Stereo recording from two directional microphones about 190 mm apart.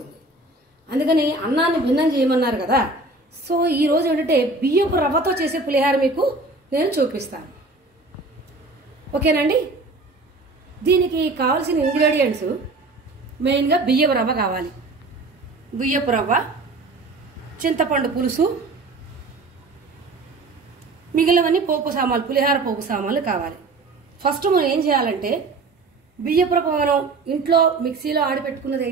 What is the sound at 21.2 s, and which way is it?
A woman's voice, 50° right (ahead or behind).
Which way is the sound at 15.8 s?
45° right (ahead or behind).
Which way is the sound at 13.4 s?
65° right (ahead or behind).